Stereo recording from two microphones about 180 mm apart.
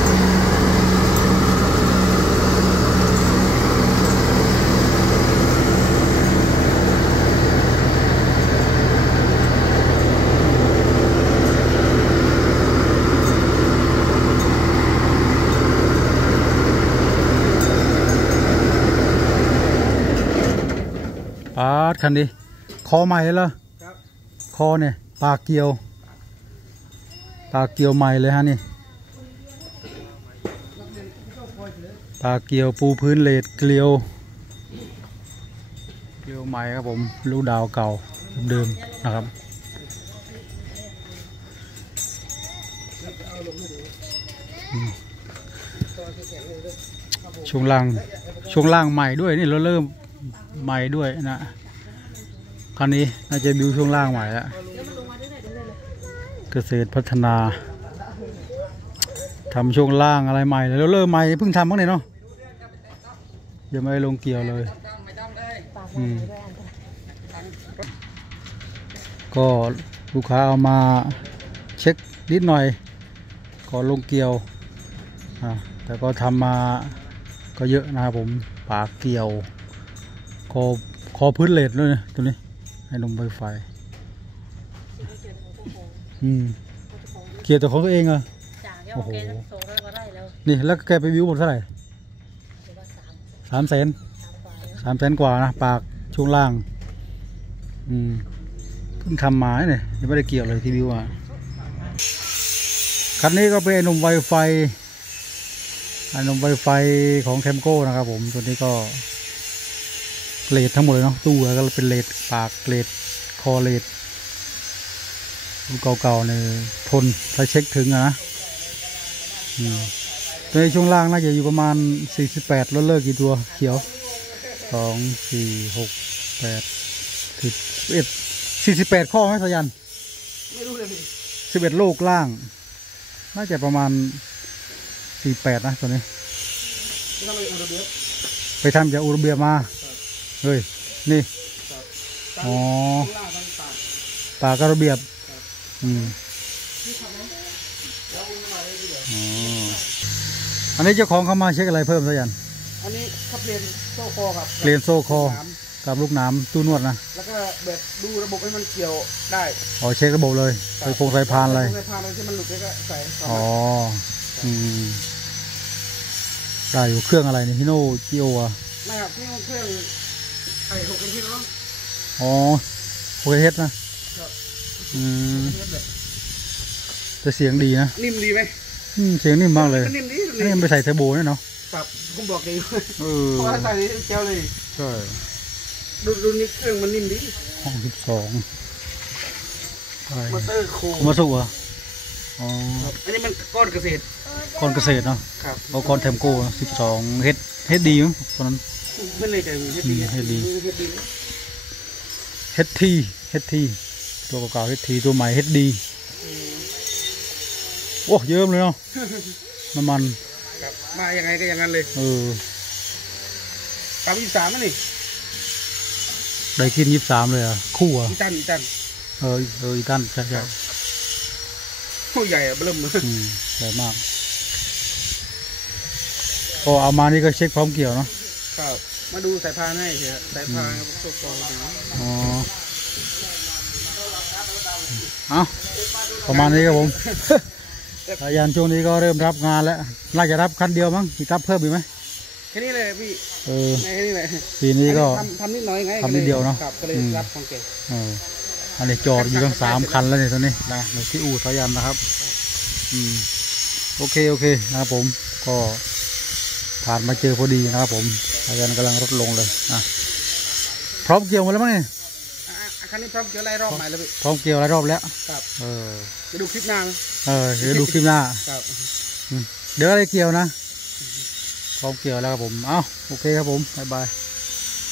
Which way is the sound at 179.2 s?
20° right (ahead or behind).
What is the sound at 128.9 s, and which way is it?
Speech, 10° left (ahead or behind).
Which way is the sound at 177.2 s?
15° right (ahead or behind).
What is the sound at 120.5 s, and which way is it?
Speech, 15° right (ahead or behind).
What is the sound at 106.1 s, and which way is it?
Speech, 10° right (ahead or behind).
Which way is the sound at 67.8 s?
65° right (ahead or behind).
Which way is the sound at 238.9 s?
5° left (ahead or behind).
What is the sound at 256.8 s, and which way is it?
Speech, centre (ahead or behind).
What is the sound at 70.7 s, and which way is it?
Speech, 30° right (ahead or behind).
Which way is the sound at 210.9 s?
60° right (ahead or behind).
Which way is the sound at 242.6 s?
90° right.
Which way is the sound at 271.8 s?
5° left (ahead or behind).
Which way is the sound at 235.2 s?
15° left (ahead or behind).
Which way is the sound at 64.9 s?
65° right (ahead or behind).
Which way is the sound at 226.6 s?
Centre (ahead or behind).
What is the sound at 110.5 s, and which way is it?
Speech, 20° right (ahead or behind).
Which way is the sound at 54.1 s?
5° right (ahead or behind).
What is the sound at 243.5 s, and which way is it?
Speech, 30° right (ahead or behind).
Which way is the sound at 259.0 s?
20° right (ahead or behind).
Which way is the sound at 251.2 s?
10° left (ahead or behind).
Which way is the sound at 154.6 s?
10° right (ahead or behind).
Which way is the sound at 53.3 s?
20° right (ahead or behind).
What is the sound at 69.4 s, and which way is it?
Speech, 10° right (ahead or behind).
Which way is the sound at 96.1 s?
30° right (ahead or behind).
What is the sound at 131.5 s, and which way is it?
Speech, 5° right (ahead or behind).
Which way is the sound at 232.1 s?
5° left (ahead or behind).